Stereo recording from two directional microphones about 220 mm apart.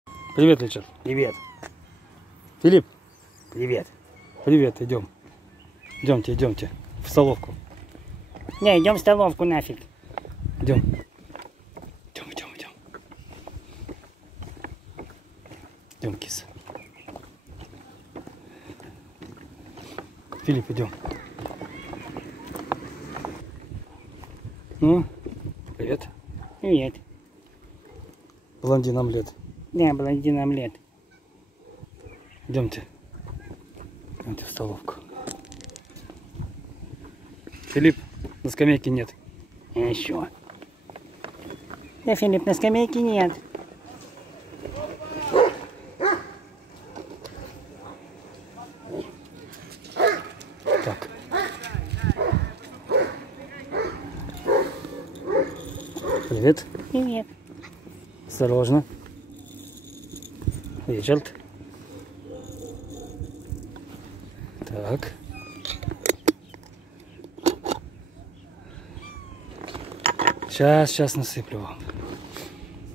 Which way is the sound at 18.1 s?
30° right (ahead or behind).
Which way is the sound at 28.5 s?
15° left (ahead or behind).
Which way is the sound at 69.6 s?
25° right (ahead or behind).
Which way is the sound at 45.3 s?
25° left (ahead or behind).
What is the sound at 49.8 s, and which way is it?
Dog, 50° right (ahead or behind).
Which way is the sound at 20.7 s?
5° right (ahead or behind).